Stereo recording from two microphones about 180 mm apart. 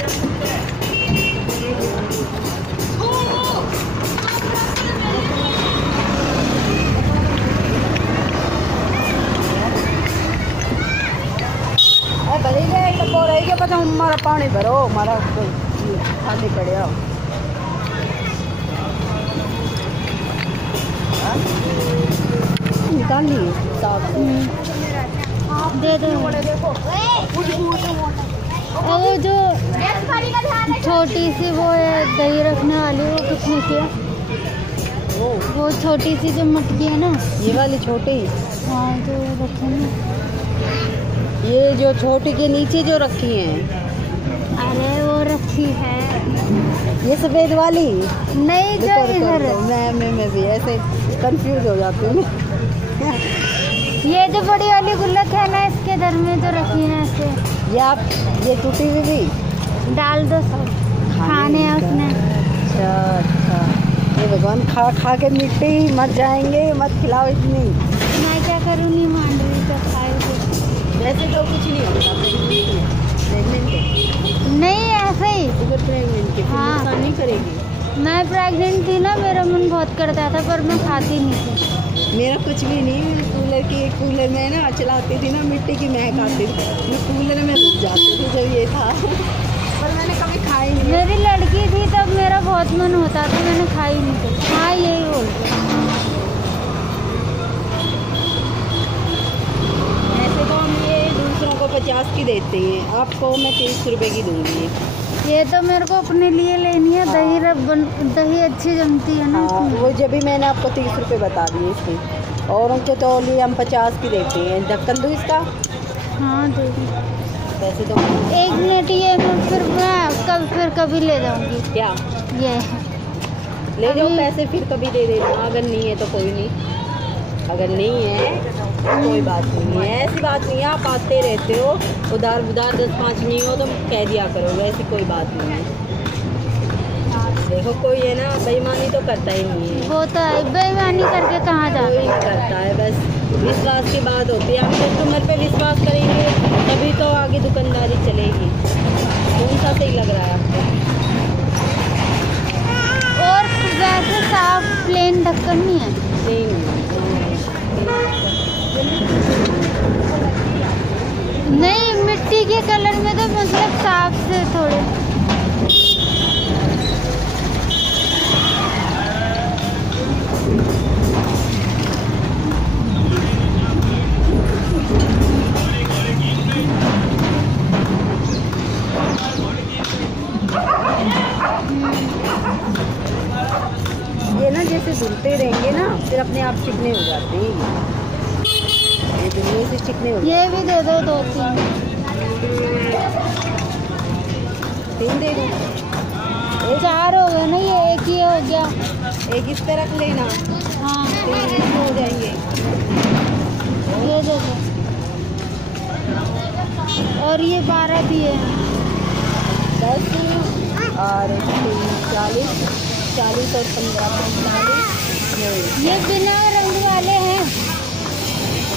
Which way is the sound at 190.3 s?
15° right (ahead or behind).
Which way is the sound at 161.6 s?
5° left (ahead or behind).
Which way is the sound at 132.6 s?
25° left (ahead or behind).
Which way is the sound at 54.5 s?
15° left (ahead or behind).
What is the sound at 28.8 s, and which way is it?
A child's voice, 30° left (ahead or behind).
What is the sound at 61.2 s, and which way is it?
Speech, 15° right (ahead or behind).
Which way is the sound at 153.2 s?
Centre (ahead or behind).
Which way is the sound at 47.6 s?
15° left (ahead or behind).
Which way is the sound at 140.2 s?
Centre (ahead or behind).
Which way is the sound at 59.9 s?
10° right (ahead or behind).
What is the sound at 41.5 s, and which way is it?
A child's voice, 20° left (ahead or behind).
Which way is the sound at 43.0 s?
55° left (ahead or behind).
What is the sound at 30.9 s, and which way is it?
A child's voice, 20° left (ahead or behind).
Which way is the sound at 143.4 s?
40° left (ahead or behind).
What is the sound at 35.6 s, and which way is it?
A child's voice, 25° left (ahead or behind).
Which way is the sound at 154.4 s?
Centre (ahead or behind).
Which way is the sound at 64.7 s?
10° right (ahead or behind).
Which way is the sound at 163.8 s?
5° right (ahead or behind).